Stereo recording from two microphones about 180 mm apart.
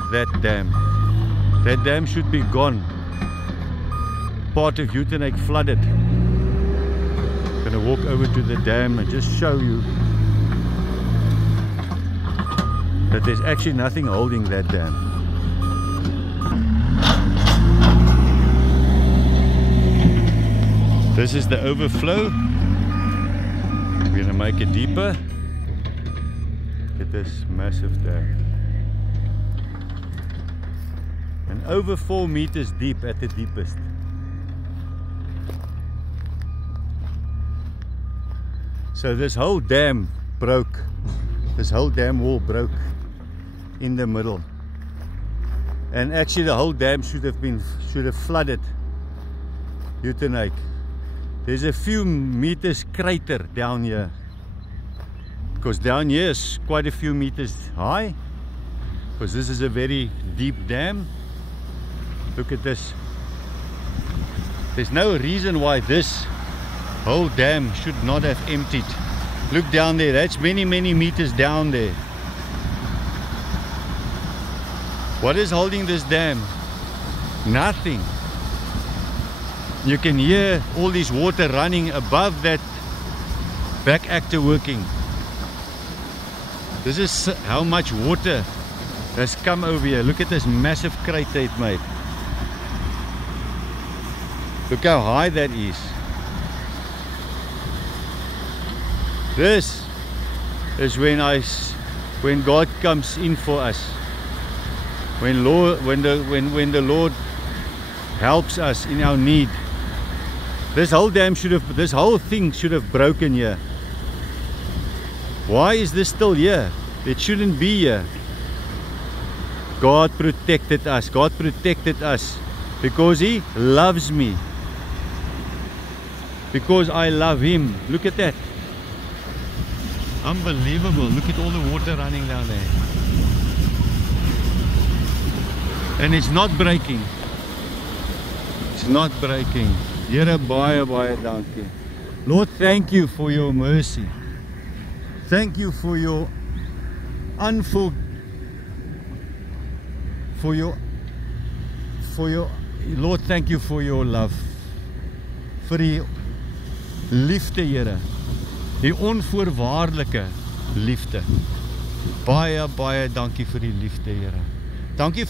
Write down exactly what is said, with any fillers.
that dam. That dam should be gone. Part of Uitenhage flooded. I'm going to walk over to the dam and just show you that there's actually nothing holding that dam. This is the overflow. We're going to make it deeper. Get this massive dam. And over four meters deep at the deepest. So this whole dam broke. This whole dam wall broke in the middle. And actually the whole dam should have been should have flooded Uitenhage. There's a few meters crater down here. Because down here is quite a few meters high. Because this is a very deep dam. Look at this. There's no reason why this whole dam should not have emptied. Look down there, that's many many meters down there. What is holding this dam? Nothing. You can hear all this water running above that back actor working. This is how much water has come over here. Look at this massive crater it made. Look how high that is. This is when I, when God comes in for us. When Lord, when the when when the Lord helps us in our need. This whole dam should have, this whole thing should have broken here. Why is this still here? It shouldn't be here. God protected us. God protected us because He loves me. Because I love Him. Look at that. Unbelievable. Look at all the water running down there. And it's not breaking. It's not breaking. Here baie baie dankie. Lord, thank you for your mercy. Thank you for your unfor for your for your Lord, thank you for your love. Vir die liefde, Here. Die onvoorwaardelike liefde. Baie baie dankie vir die liefde, Here. Dankie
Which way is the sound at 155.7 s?
10° left (ahead or behind).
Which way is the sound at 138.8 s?
5° right (ahead or behind).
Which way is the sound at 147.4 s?
15° left (ahead or behind).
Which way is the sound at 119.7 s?
10° left (ahead or behind).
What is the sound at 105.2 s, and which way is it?
Speech, centre (ahead or behind).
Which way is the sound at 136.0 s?
5° right (ahead or behind).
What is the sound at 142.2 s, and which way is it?
Speech, 10° left (ahead or behind).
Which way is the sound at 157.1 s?
15° left (ahead or behind).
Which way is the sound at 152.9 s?
10° left (ahead or behind).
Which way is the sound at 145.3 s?
15° left (ahead or behind).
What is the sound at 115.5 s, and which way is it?
Speech, 5° left (ahead or behind).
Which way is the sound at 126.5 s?
5° left (ahead or behind).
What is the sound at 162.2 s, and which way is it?
Speech, 5° left (ahead or behind).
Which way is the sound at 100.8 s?
5° left (ahead or behind).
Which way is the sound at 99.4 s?
Centre (ahead or behind).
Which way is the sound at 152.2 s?
20° left (ahead or behind).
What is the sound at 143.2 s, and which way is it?
Speech, centre (ahead or behind).